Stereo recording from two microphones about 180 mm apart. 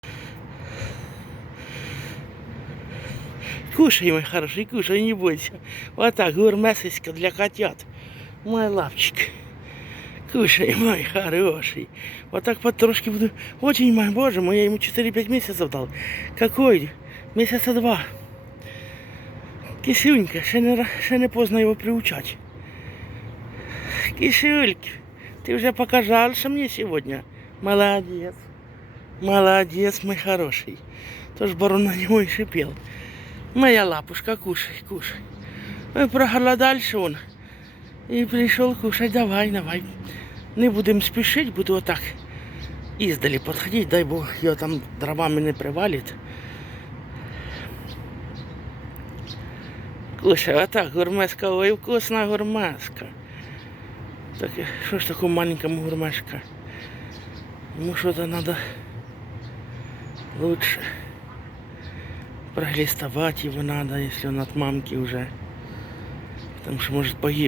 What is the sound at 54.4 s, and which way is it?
Speech, 5° left (ahead or behind).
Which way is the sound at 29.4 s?
10° left (ahead or behind).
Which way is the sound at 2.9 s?
5° left (ahead or behind).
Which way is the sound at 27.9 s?
5° right (ahead or behind).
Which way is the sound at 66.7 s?
10° left (ahead or behind).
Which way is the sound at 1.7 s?
5° left (ahead or behind).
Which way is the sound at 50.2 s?
5° left (ahead or behind).